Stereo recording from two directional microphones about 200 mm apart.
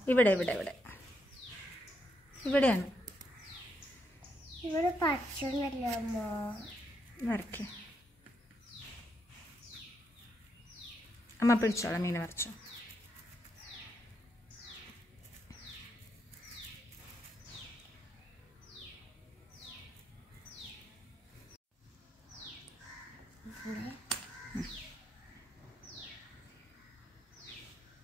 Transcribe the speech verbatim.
ഇവിടെ ഇവിടെ ഇവിടെ ഇവിടെയാണ്. ഇവിടെ പച്ചന്നല്ലോ വരയ്ക്ക്. അമ്മ പിടിച്ചോളാം, മീനെ വരച്ചോ.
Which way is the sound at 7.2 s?
10° left (ahead or behind).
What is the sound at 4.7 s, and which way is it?
Speech, 15° left (ahead or behind).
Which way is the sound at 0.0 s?
10° left (ahead or behind).